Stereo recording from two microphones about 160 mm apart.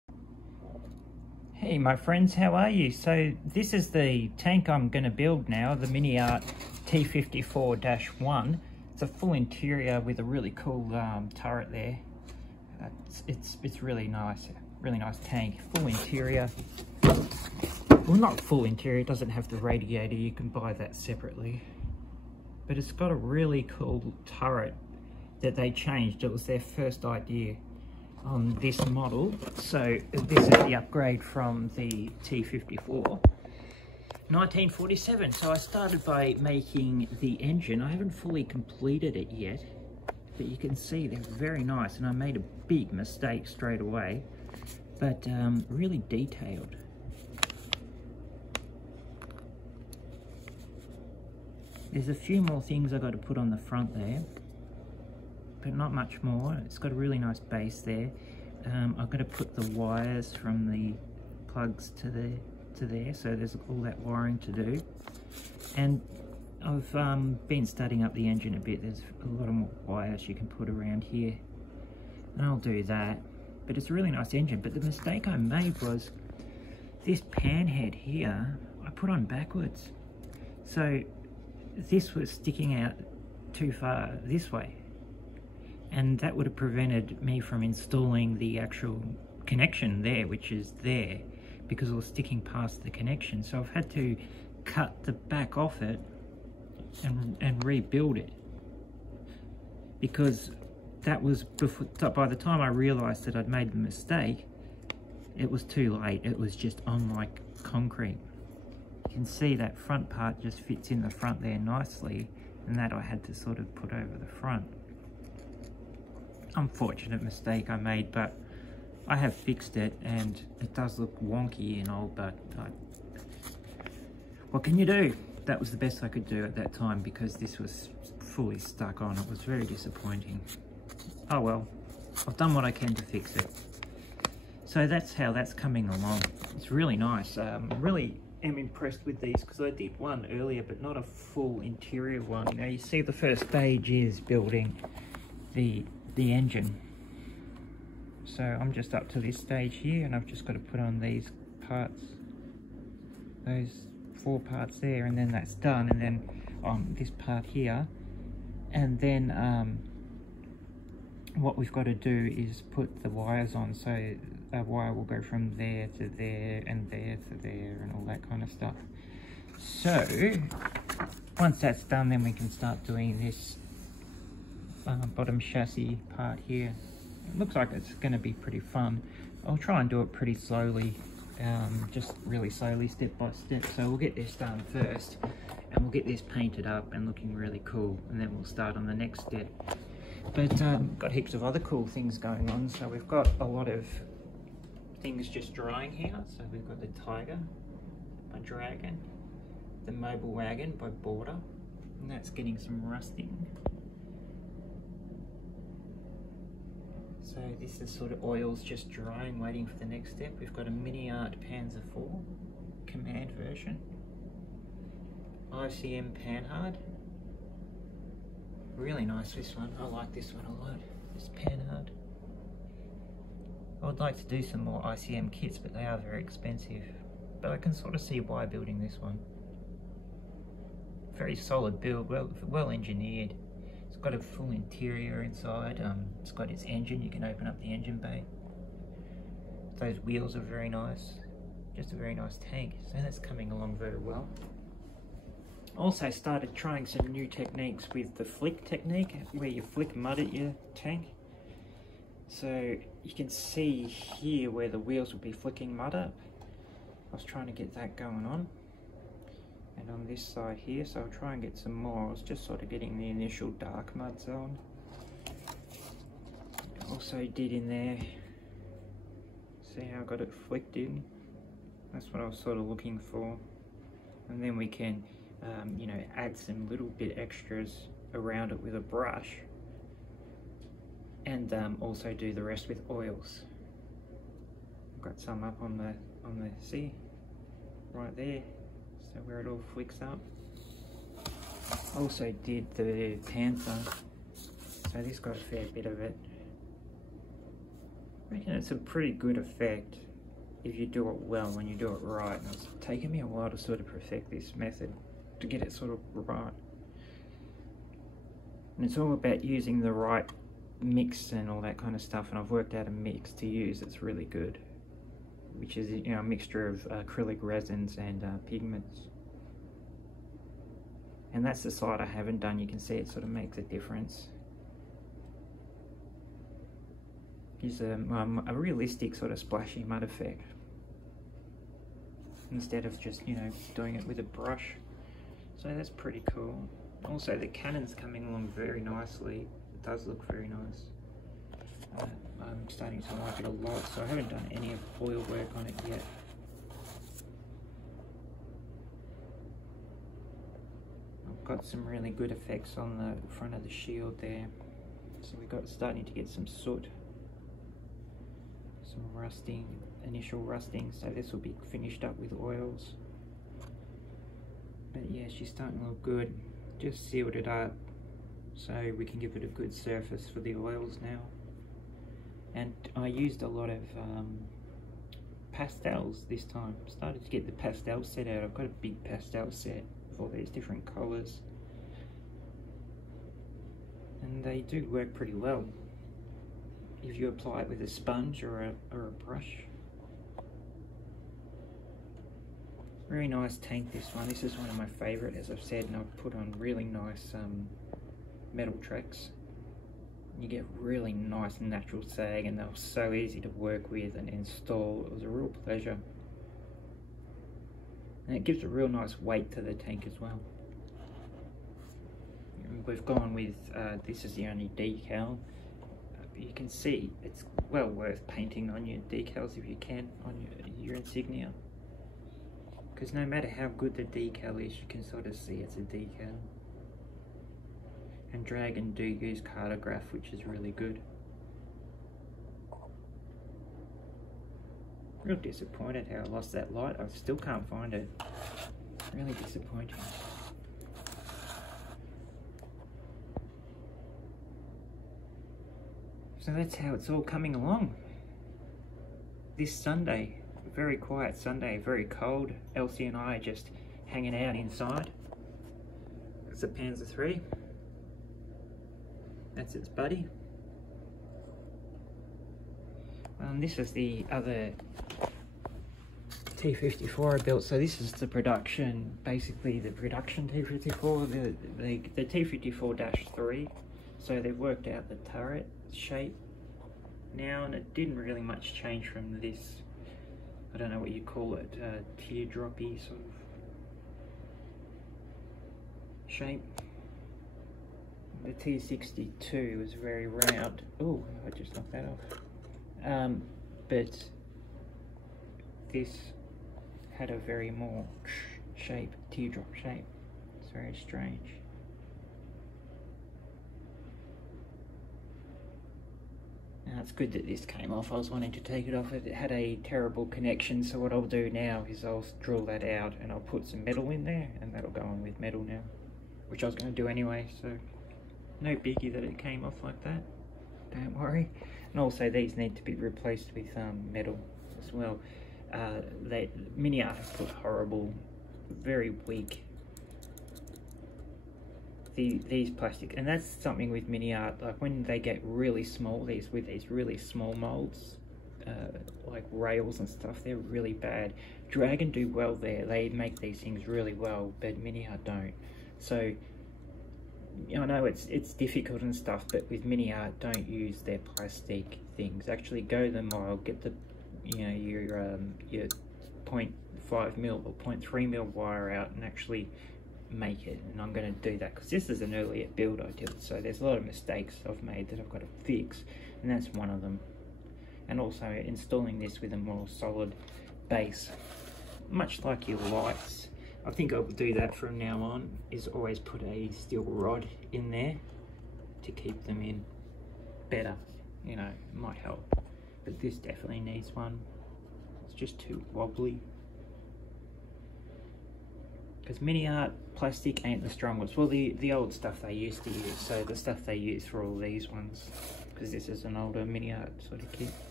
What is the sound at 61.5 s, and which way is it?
Speech, 20° left (ahead or behind).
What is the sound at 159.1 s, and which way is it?
Speech, 5° left (ahead or behind).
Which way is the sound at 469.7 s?
15° left (ahead or behind).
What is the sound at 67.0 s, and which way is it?
Speech, 15° right (ahead or behind).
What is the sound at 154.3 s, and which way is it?
Speech, centre (ahead or behind).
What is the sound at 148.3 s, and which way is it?
Speech, centre (ahead or behind).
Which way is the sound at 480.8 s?
5° left (ahead or behind).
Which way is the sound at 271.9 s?
5° right (ahead or behind).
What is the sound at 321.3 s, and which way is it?
Speech, 10° right (ahead or behind).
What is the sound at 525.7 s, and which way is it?
Speech, centre (ahead or behind).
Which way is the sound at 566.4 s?
Centre (ahead or behind).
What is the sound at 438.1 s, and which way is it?
Filing, centre (ahead or behind).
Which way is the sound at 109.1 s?
10° right (ahead or behind).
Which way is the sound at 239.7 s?
10° right (ahead or behind).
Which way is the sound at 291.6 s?
20° right (ahead or behind).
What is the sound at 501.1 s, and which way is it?
Speech, 15° right (ahead or behind).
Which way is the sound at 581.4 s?
Centre (ahead or behind).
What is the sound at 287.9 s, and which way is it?
Speech, centre (ahead or behind).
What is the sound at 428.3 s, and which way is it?
Speech, 5° left (ahead or behind).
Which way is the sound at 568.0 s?
5° left (ahead or behind).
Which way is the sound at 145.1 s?
10° left (ahead or behind).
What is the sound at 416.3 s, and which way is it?
Speech, 5° left (ahead or behind).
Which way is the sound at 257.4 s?
5° right (ahead or behind).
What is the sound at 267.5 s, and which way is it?
Speech, 5° right (ahead or behind).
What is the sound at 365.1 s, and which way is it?
Speech, centre (ahead or behind).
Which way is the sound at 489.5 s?
Centre (ahead or behind).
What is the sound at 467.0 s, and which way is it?
Speech, centre (ahead or behind).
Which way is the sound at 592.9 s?
20° right (ahead or behind).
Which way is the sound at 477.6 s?
10° left (ahead or behind).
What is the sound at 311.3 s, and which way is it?
Speech, 5° right (ahead or behind).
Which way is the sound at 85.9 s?
5° right (ahead or behind).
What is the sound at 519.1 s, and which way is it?
Speech, 5° left (ahead or behind).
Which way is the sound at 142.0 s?
5° left (ahead or behind).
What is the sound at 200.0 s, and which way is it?
Speech, centre (ahead or behind).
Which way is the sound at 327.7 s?
10° right (ahead or behind).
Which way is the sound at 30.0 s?
15° right (ahead or behind).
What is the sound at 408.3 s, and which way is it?
Speech, centre (ahead or behind).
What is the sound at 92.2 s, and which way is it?
Speech, 10° right (ahead or behind).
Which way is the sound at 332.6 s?
15° right (ahead or behind).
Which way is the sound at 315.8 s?
10° right (ahead or behind).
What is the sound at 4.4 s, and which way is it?
Speech, 5° right (ahead or behind).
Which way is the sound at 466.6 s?
15° left (ahead or behind).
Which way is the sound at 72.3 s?
15° right (ahead or behind).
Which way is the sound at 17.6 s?
20° right (ahead or behind).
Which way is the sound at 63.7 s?
15° right (ahead or behind).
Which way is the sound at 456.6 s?
Centre (ahead or behind).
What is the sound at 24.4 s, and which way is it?
Speech, centre (ahead or behind).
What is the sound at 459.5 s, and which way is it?
Speech, 5° left (ahead or behind).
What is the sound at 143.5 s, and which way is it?
Speech, 15° left (ahead or behind).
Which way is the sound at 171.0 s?
15° right (ahead or behind).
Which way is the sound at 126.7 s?
10° right (ahead or behind).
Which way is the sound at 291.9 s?
10° right (ahead or behind).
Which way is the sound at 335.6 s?
5° right (ahead or behind).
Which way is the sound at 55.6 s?
15° right (ahead or behind).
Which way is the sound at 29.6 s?
Centre (ahead or behind).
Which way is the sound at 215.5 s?
5° right (ahead or behind).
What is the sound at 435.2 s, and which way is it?
Speech, centre (ahead or behind).